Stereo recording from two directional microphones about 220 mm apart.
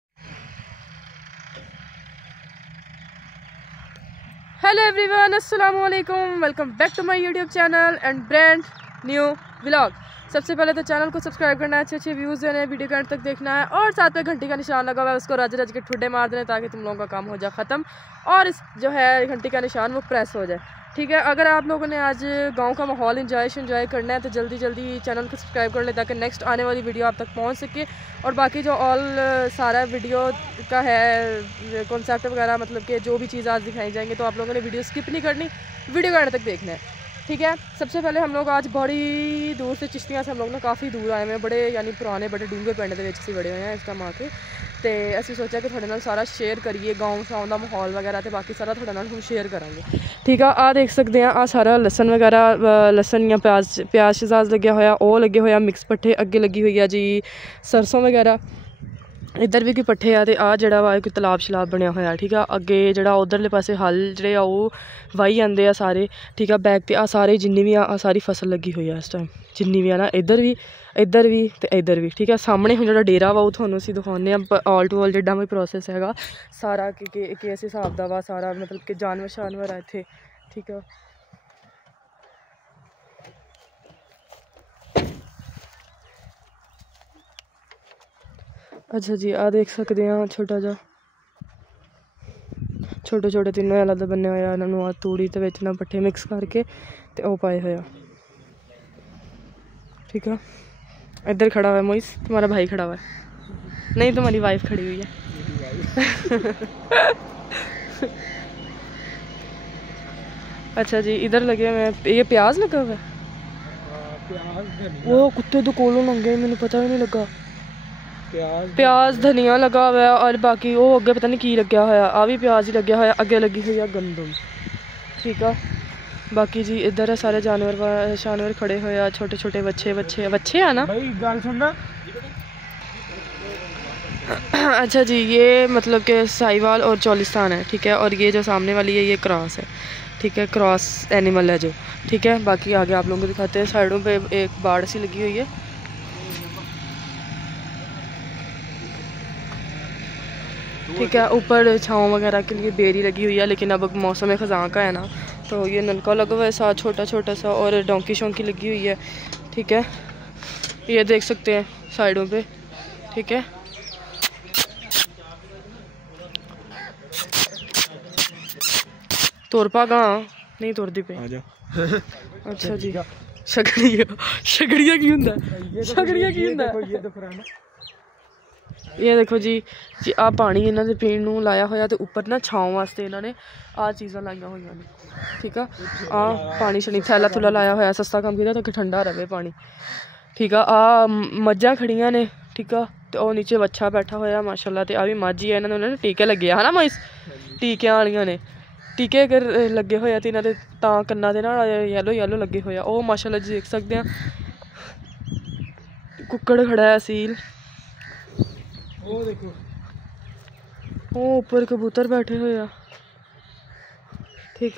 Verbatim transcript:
Hello everyone, अस्सलाम वालेकुम। Welcome back to my YouTube channel and brand new vlog. सबसे पहले तो चैनल को सब्सक्राइब करना है, अच्छे अच्छे व्यूज़ देने, वीडियो के अंत तक देखना है और साथ में घंटी का निशान लगा हुआ है, उसको रज रज के ठुड्डे मार देना ताकि तुम लोगों का काम हो जाए ख़त्म और इस जो है घंटी का निशान वो प्रेस हो जाए। ठीक है, अगर आप लोगों ने आज गांव का माहौल इंजॉय इंजॉय करना है तो जल्दी जल्दी चैनल को सब्सक्राइब कर ले ताकि नेक्स्ट आने वाली वीडियो आप तक पहुंच सके। और बाकी जो ऑल सारा वीडियो का है कॉन्सेप्ट वगैरह, मतलब कि जो भी चीज़ आज दिखाई जाएंगे तो आप लोगों ने वीडियो स्किप नहीं करनी, वीडियो का अंत तक देखना है। ठीक है, सबसे पहले हम लोग आज बड़ी दूर से चिश्तियाँ से हम लोग ना काफ़ी दूर आए हुए हैं, बड़े यानी पुराने बड़े डूंगे पिंड के विच बड़े हुए हैं इस टाइम आके। तो असीं सोचा कि थोड़े नाल सारा शेयर करिए गाँव शाम का माहौल वगैरह, तो बाकी सारा थोड़े नाल हम शेयर करांगे। ठीक है, आ देख सकते हैं आ सारा लसन वगैरह, लसन या प्याज प्याज शिजाज लगे होया, वो लगे होया मिक्स पट्ठे, अगे लगी हुई है जी सरसों वगैरह, इधर भी कोई पट्ठे आ, आ जड़ा वा कोई तलाब शलाब बनया होया। ठीक है, अगे जड़ा उधरले पासे हल जड़े आ वो वाही आंदे आ सारे। ठीक है, बैक पे आ सारे जिन्नी भी आ सारी फसल लगी हुई है इस टाइम, जिन्नी भी है ना, इधर भी इधर भी तो इधर भी। ठीक है, सामने हम जो डेरा वा वो थोनों असीं दिखाने ऑल टू ऑल जिड्डा भी प्रोसैस है सारा कि किस हिसाब का वा सारा, मतलब कि जानवर शानवर है इत्थे। ठीक है, अच्छा जी, आ देख सकते हैं छोटा जा छोटे छोटे तीनों अलग बने हुए, इन्होंने तूड़ी तो विच ना पट्ठे मिक्स करके तो वो पाए हुए। ठीक है, इधर खड़ा हुआ है मोइस, तुम्हारा भाई खड़ा हुआ है, नहीं तुम्हारी वाइफ खड़ी हुई है। अच्छा जी, इधर लगे हुए ये प्याज लगा हुआ है, वो कुत्ते तो कोलों लंघे मैंने पता भी नहीं लगा। प्याज प्याज धनिया लगा हुआ है और बाकी वो अगे पता नहीं की लग्या होया, आ भी प्याज ही लग्या होया, अगे लगी हुई है गंदम। ठीक है, बाकी जी इधर है सारे जानवर शानवर खड़े हुए, छोटे छोटे बच्चे बच्चे बच्चे है ना भाई, गाल सुनना। अच्छा जी, ये मतलब कि साहिवाल और चौलिस्तान है। ठीक है, और ये जो सामने वाली है ये क्रॉस है। ठीक है, क्रॉस एनिमल है जो। ठीक है, बाकी आगे आप लोगों को दिखाते हैं, साइडों पे एक बाड़ सी लगी हुई है। ठीक है, ऊपर छाँव वगैरह के लिए बेरी लगी हुई है, लेकिन अब मौसम ख़ज़ां का है ना तो ये नलका लगा हुआ है साथ छोटा छोटा सा, और डोंकी शोंकी लगी हुई है। ठीक है, ये देख सकते हैं साइडों पे। ठीक है, तोरपा गां नहीं तोड़ती पे। अच्छा जी, शकड़िया शकड़िया की हुंदा शकड़िया की हुंदा ये देखो जी जी आ पानी इन्होंने पीण नूं लाया होया, तो उपर ना छाँव वास्ते इन्होंने आ चीज़ां लाइया हुई ने। ठीक है, आ पानी शनी थैला थुला लाया होया, सस्ता काम किया ताकि ठंडा रहे पानी। ठीक है, आ मज्जां खड़ियां ने। ठीक है, तो वो नीचे बच्चा बैठा होया माशाल्लाह, तो आ भी मझ ही है, इन्होंने उन्होंने टीके लगे है ना माइस, टीकियां वालियां ने टीके अगर लगे हुए तो इन्होंने तां कन्ना दे ना येलो येलो लगे हुए, वो माशाल्लाह जी देख सकते हैं। कुक्कड़ खड़ा है सील, वो देखो वो ऊपर कबूतर बैठे हुए। ठीक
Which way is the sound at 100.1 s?
10° left (ahead or behind).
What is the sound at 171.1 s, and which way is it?
Speech, 30° right (ahead or behind).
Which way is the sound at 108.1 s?
35° left (ahead or behind).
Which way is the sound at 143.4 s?
10° left (ahead or behind).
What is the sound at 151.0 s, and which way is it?
Speech, 15° left (ahead or behind).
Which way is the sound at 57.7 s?
25° right (ahead or behind).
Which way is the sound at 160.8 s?
Centre (ahead or behind).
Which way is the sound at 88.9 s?
10° right (ahead or behind).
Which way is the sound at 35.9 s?
Centre (ahead or behind).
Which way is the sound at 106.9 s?
10° left (ahead or behind).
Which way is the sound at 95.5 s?
5° right (ahead or behind).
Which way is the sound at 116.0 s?
55° right (ahead or behind).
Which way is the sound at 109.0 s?
40° left (ahead or behind).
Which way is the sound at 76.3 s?
10° left (ahead or behind).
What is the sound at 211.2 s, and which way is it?
Speech, 5° right (ahead or behind).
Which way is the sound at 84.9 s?
45° left (ahead or behind).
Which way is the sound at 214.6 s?
10° left (ahead or behind).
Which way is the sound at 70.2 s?
15° left (ahead or behind).